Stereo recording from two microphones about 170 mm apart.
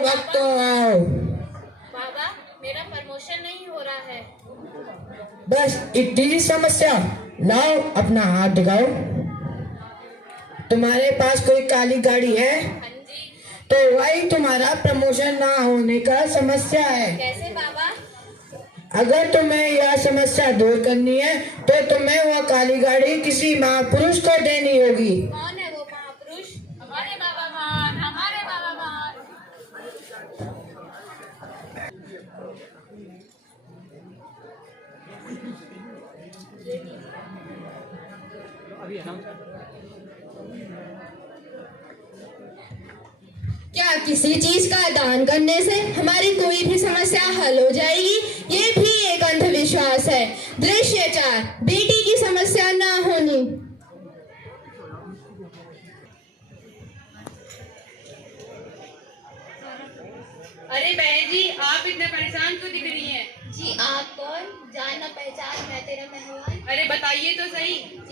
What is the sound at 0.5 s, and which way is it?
Speech, 45° right (ahead or behind).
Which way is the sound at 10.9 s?
40° right (ahead or behind).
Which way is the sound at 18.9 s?
40° right (ahead or behind).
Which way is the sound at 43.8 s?
40° right (ahead or behind).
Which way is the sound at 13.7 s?
45° right (ahead or behind).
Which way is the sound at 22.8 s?
45° right (ahead or behind).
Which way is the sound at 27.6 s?
Centre (ahead or behind).